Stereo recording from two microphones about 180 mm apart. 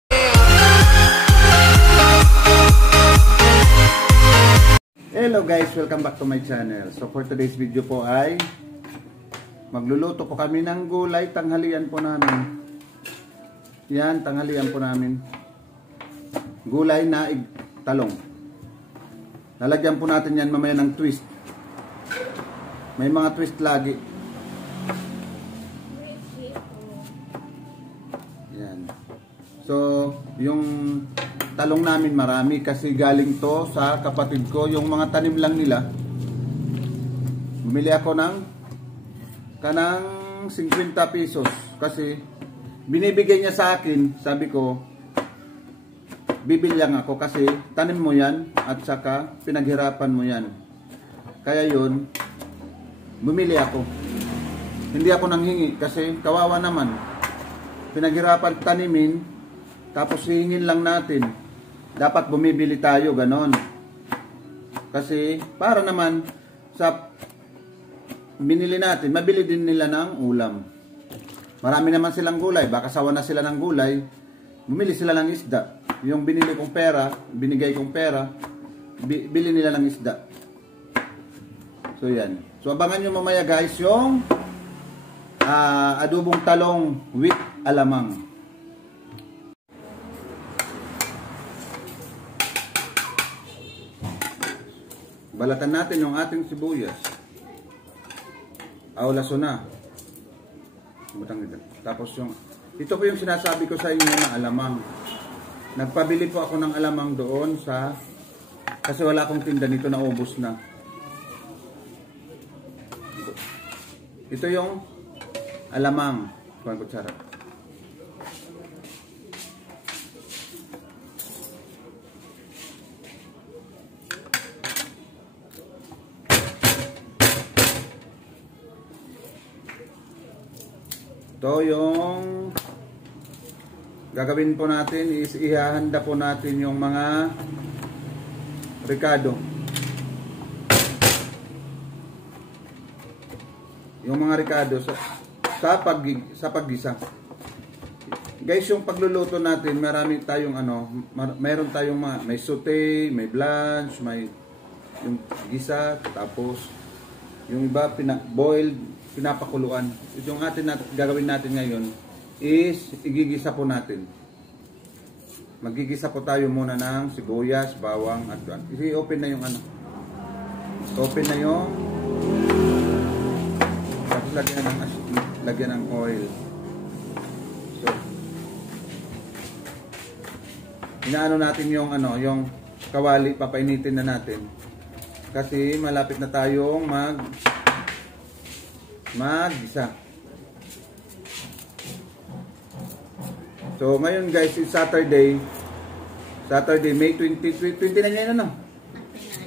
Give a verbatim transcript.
Hello guys, welcome back to my channel. So for today's video po ay magluluto po kami ng gulay, tanghalian po namin. Yan, tanghalian po namin. Gulay na talong. Lalagyan po natin yan mamaya ng twist. May mga twist lagi. Yan. So, yung talong namin marami kasi galing to sa kapatid ko. Yung mga tanim lang nila. Bumili ako ng kanang fifty pesos kasi binibigay niya sa akin. Sabi ko, bibilyang ako kasi tanim mo yan at saka pinaghirapan mo yan. Kaya yun, bumili ako. Hindi ako nanghingi kasi kawawa naman. Pinaghirapan tanimin, tapos hihingin lang natin. Dapat bumibili tayo, ganon. Kasi para naman sa binili natin, mabili din nila ng ulam. Marami naman silang gulay, baka sawa na sila ng gulay, bumili sila ng isda. Yung binili kong pera, binigay kong pera, bili nila ng isda. So yan. So abangan nyo mamaya guys yung uh, adobong talong with alamang. Balatan natin yung ating sibuyas. Aulaso na. Tapos yung, ito po yung sinasabi ko sa inyo na alamang. Nagpabili po ako ng alamang doon sa, kasi wala akong tinda nito, naubos na. Ito yung alamang. Kuhaan ko tsara. Ito yung gagawin po natin is ihahanda po natin yung mga ricado. Yung mga ricado sa, sa, pag, sa paggisa. Guys, yung pagluluto natin, marami tayong ano, mar, mayroon tayong mga, may saute, may blanch, may yung gisa, tapos yung iba pina-boiled, pinapakuluan. Yung atin natin, gagawin natin ngayon is igigisa po natin. Magigisa po tayo muna ng sibuyas, bawang at doon. I-open na yung ano. Open na yung tapos lagyan ng lagyan ng oil. So inaano natin yung ano, yung kawali, papainitin na natin. Kasi malapit na tayong mag mag-isa. So ngayon guys, is Saturday. Saturday, May twenty, twenty-nine na no?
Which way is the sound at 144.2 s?
10° right (ahead or behind).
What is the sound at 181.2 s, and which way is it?
A man's voice, 10° right (ahead or behind).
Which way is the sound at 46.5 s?
20° right (ahead or behind).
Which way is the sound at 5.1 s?
15° right (ahead or behind).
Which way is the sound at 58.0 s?
20° right (ahead or behind).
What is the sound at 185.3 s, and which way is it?
A man's voice, 15° right (ahead or behind).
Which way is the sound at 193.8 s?
10° right (ahead or behind).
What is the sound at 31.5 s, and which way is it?
A man's voice, 20° right (ahead or behind).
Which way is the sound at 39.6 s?
20° right (ahead or behind).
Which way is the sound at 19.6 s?
20° right (ahead or behind).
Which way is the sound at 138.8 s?
10° right (ahead or behind).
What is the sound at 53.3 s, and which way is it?
Speech, 20° right (ahead or behind).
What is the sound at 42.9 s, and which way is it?
A man's voice, 10° right (ahead or behind).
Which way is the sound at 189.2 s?
10° right (ahead or behind).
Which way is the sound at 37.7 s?
20° right (ahead or behind).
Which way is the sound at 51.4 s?
20° right (ahead or behind).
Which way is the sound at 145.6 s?
10° right (ahead or behind).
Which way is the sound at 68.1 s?
20° right (ahead or behind).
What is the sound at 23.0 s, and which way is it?
A man's voice, 20° right (ahead or behind).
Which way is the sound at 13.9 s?
20° right (ahead or behind).